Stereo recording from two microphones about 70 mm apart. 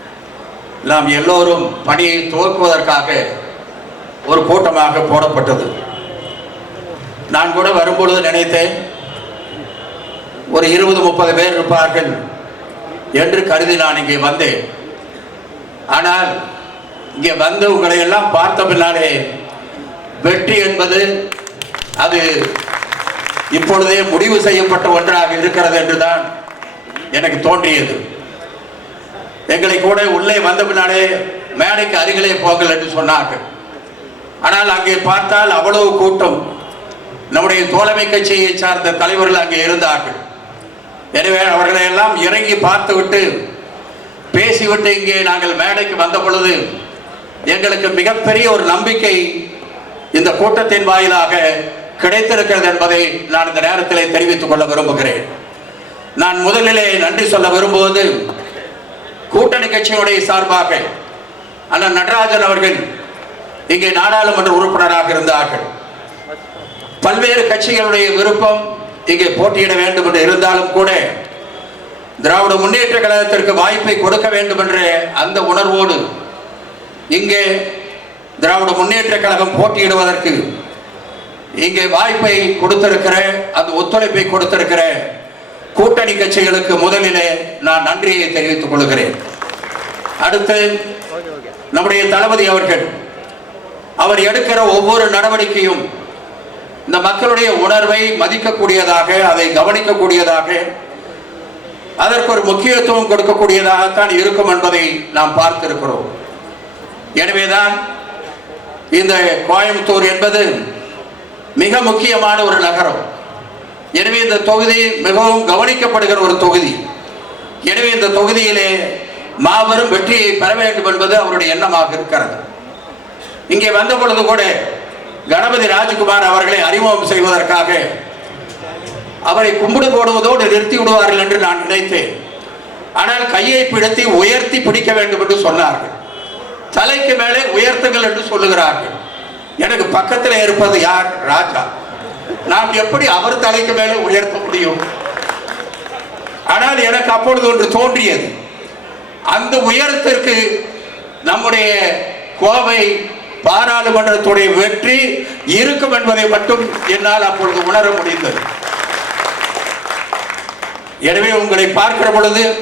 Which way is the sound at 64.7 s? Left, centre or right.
Right.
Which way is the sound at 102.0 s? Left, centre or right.
Right.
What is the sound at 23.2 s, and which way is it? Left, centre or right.
A man's voice, right.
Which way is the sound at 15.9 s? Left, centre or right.
Right.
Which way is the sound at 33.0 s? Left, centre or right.
Right.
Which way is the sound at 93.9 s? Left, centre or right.
Right.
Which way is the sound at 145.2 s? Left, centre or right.
Centre.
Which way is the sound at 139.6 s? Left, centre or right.
Right.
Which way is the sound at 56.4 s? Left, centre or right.
Right.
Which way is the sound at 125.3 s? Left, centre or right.
Right.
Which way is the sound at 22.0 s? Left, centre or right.
Right.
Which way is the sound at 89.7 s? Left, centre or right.
Right.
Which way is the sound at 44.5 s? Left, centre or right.
Right.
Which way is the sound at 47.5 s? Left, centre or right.
Right.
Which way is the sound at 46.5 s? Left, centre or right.
Right.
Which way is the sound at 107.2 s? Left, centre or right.
Right.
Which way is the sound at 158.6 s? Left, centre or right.
Centre.